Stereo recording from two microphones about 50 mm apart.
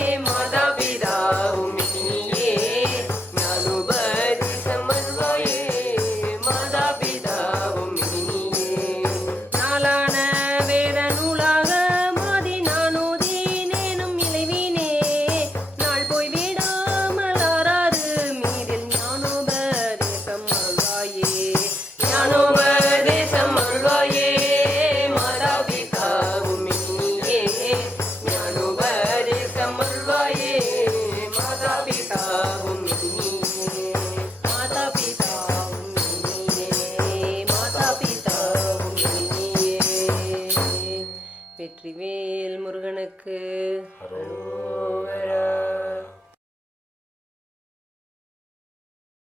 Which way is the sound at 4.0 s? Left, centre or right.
Left.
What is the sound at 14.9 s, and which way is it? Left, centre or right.
Music, right.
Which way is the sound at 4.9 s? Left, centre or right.
Left.